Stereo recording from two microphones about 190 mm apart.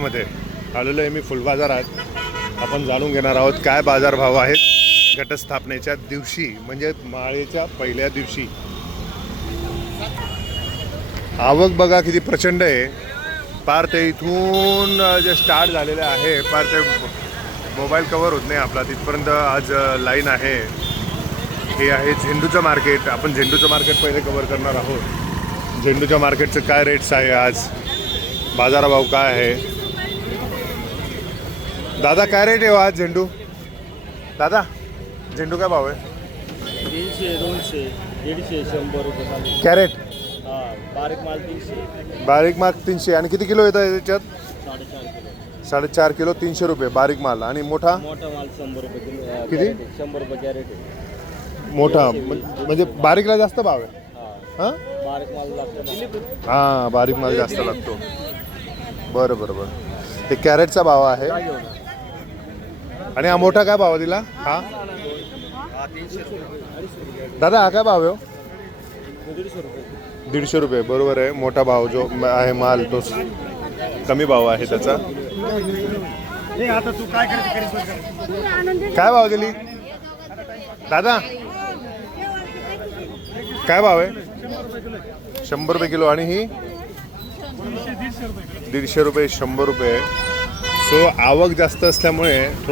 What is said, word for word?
मध्ये आलेलो आहे मी फुल बाजारात। आपण जाणून घेणार आहोत काय बाजारभाव आहेत घटस्थापनेच्या दिवशी, म्हणजे माळेच्या पहिल्या दिवशी। आवक बघा किती प्रचंड आहे। पार ते इथून जे स्टार्ट झालेले आहे, पार ते मोबाईल कवर होत नाही आपला तिथपर्यंत आज लाईन आहे। हे आहे झेंडूचं मार्केट। आपण झेंडूचं मार्केट पहिले कवर करणार आहोत। झेंडूच्या मार्केटचं काय रेट्स आहे, आज बाजारभाव काय आहे। दादा काय रेट आहे आज झेंडू? दादा झेंडू काय भाव आहे? तीनशे दोनशे दीडशे शंभर रुपये कॅरेट। हां, बारीक माल तीनशे। बारीक माल तीनशे आणि किती किलो येतं त्याच्यात? साडेचार किलो। साडेचार किलो तीनशे रुपये बारीक माल। आणि मोठा मोठा माल शंभर रुपये किलो। किती? शंभर रुपये कॅरेट आहे मोठा। म्हणजे बारीकला जास्त भाव आहे? हां, बारीक माल लागतो। हां, बारीक माल जास्त लागतो। बरं बरं बरं, ते कॅरेटचा भाव आहे। आणि हा मोठा काय भाव दिला? हा दादा हा काय भाव आहे? दीडशे रुपये। दीडशे रुपये बरोबर आहे। मोठा भाव जो आहे माल तो कमी भाव आहे त्याचा। काय भाव दिली दादा? काय भाव आहे? शंभर रुपये किलो। आणि ही दीडशे रुपये शंभर रुपये। सो आवक जास्त असल्यामुळे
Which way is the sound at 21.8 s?
10° left (ahead or behind).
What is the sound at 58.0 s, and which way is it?
Speech, 65° left (ahead or behind).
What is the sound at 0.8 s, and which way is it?
Speech, 25° left (ahead or behind).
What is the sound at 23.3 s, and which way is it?
Speech, 15° left (ahead or behind).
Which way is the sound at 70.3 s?
25° left (ahead or behind).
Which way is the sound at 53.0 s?
25° left (ahead or behind).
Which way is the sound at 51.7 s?
40° left (ahead or behind).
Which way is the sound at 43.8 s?
10° left (ahead or behind).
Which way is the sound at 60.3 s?
20° left (ahead or behind).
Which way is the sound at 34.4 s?
15° left (ahead or behind).